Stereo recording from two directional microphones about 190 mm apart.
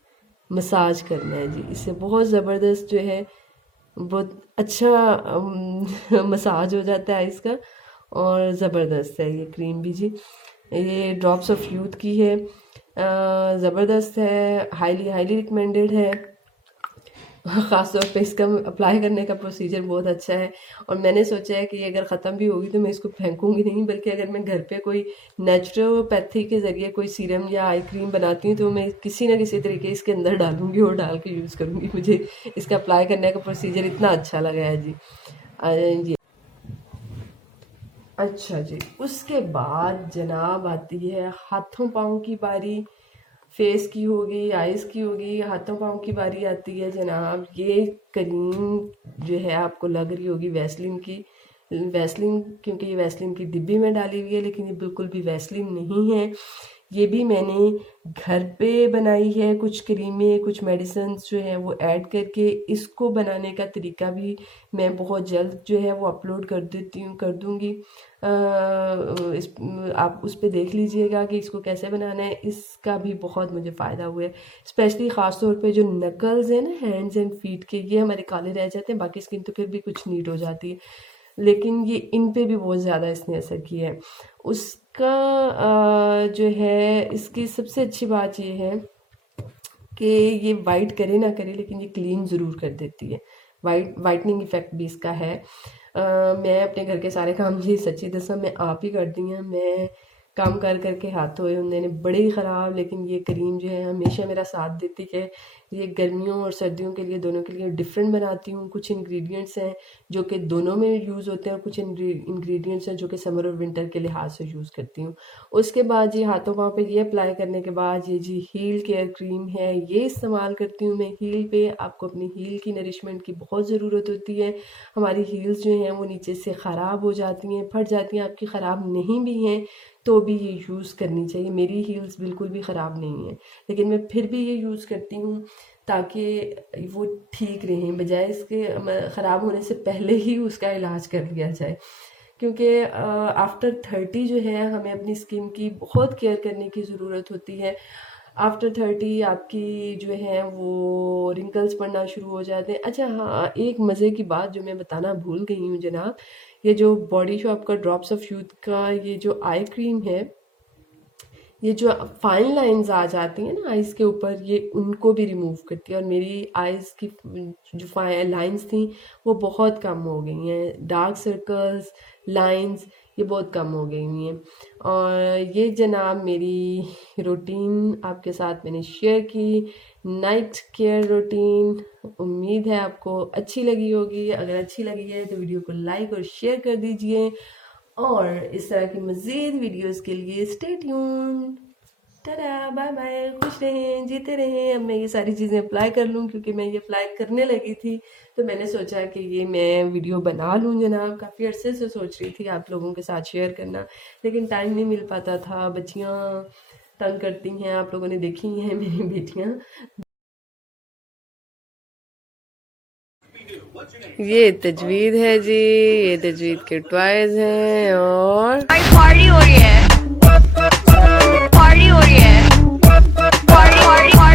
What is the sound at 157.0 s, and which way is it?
A woman's voice, 35° right (ahead or behind).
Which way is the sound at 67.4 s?
30° right (ahead or behind).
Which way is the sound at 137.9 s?
45° right (ahead or behind).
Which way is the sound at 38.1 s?
20° right (ahead or behind).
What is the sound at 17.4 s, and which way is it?
Speech, 30° right (ahead or behind).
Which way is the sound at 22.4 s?
30° right (ahead or behind).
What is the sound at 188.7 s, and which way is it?
Speech, 40° right (ahead or behind).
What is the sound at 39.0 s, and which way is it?
Speech, 35° right (ahead or behind).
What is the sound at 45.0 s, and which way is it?
Speech, 40° right (ahead or behind).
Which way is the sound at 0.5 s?
35° right (ahead or behind).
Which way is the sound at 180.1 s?
35° right (ahead or behind).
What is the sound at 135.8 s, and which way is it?
Speech, 45° right (ahead or behind).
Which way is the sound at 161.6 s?
35° right (ahead or behind).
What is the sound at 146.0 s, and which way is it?
Speech, 35° right (ahead or behind).